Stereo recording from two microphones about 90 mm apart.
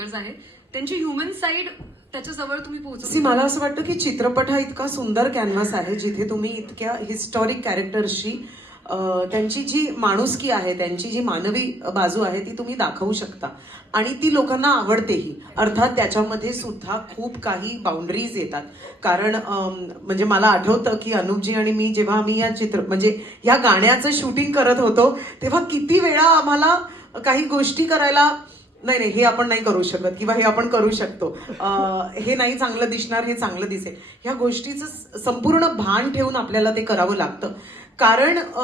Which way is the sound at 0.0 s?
20° right (ahead or behind).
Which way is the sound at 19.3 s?
25° right (ahead or behind).